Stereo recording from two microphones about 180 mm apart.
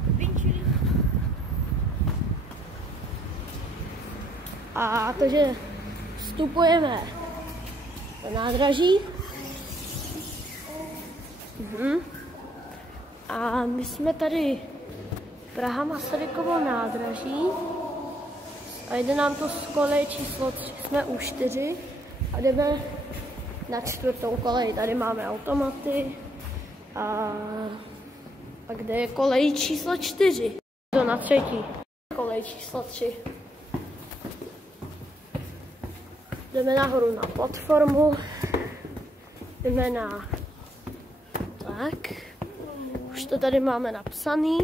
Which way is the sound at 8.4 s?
25° right (ahead or behind).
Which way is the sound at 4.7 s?
15° right (ahead or behind).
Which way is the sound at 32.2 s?
10° left (ahead or behind).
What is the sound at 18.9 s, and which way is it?
A woman's voice, 5° right (ahead or behind).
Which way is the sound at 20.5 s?
10° right (ahead or behind).